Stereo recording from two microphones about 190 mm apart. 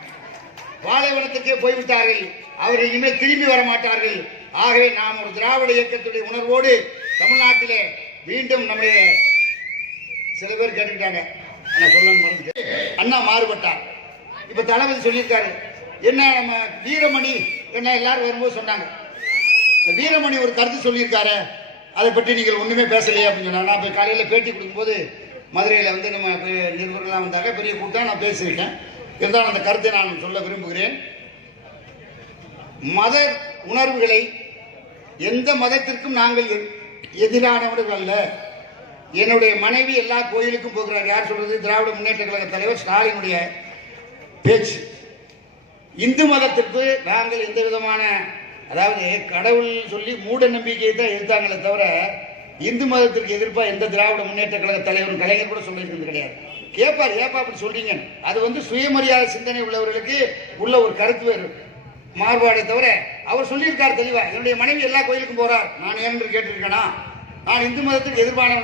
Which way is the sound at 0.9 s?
40° right (ahead or behind).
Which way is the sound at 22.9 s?
30° right (ahead or behind).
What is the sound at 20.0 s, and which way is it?
A man's voice, 30° right (ahead or behind).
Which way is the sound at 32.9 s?
30° right (ahead or behind).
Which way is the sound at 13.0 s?
30° right (ahead or behind).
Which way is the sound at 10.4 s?
40° right (ahead or behind).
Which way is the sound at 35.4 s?
30° right (ahead or behind).